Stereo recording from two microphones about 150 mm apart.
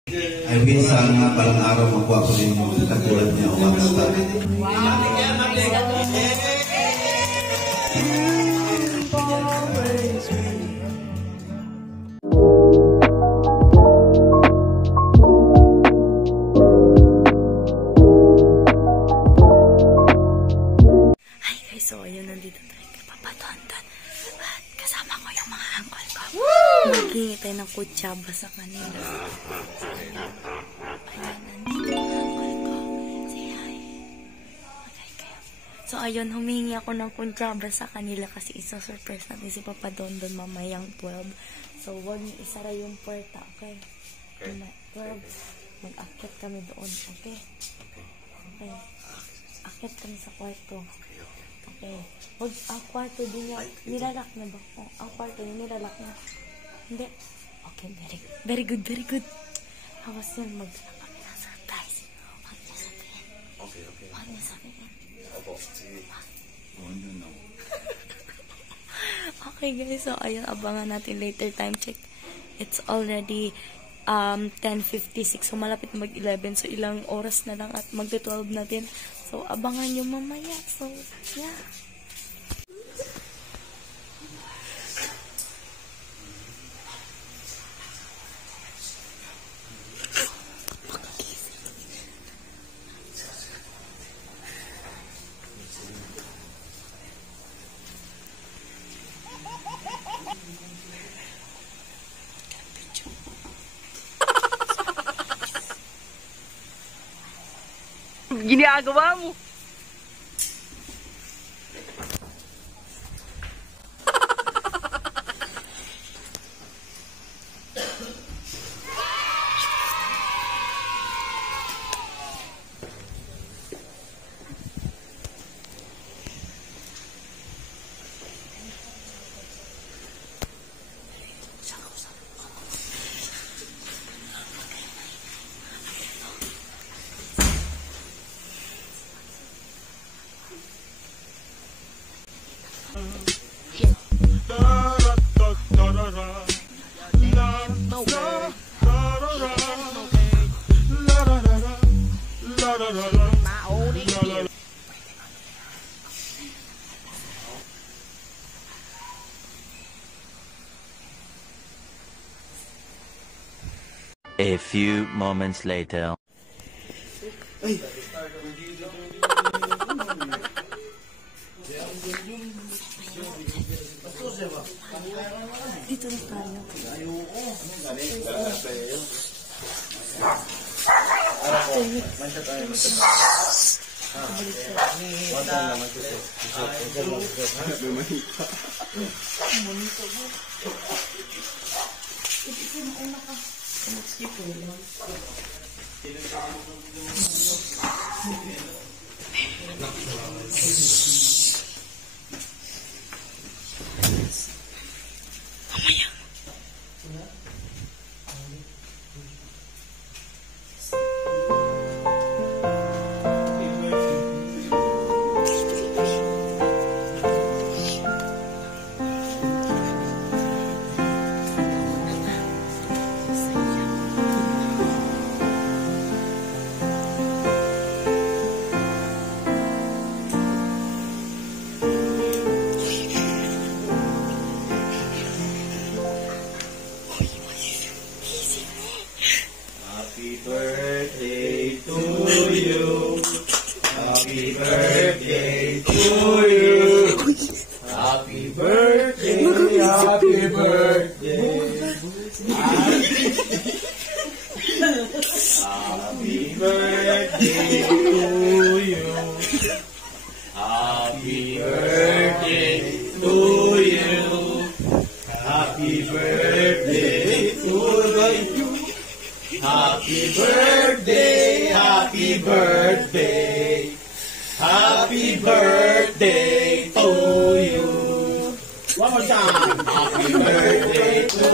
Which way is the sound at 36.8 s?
25° left (ahead or behind).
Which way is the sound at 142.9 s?
Centre (ahead or behind).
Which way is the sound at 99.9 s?
Centre (ahead or behind).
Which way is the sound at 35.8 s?
Centre (ahead or behind).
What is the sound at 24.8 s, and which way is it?
Whispering, 5° right (ahead or behind).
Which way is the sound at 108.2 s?
Centre (ahead or behind).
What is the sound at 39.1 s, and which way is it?
Speech, 35° left (ahead or behind).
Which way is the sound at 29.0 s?
Centre (ahead or behind).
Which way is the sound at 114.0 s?
Centre (ahead or behind).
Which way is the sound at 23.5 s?
15° right (ahead or behind).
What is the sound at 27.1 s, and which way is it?
Speech, centre (ahead or behind).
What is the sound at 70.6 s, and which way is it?
A woman's voice, 25° left (ahead or behind).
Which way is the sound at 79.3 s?
20° left (ahead or behind).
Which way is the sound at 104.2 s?
Centre (ahead or behind).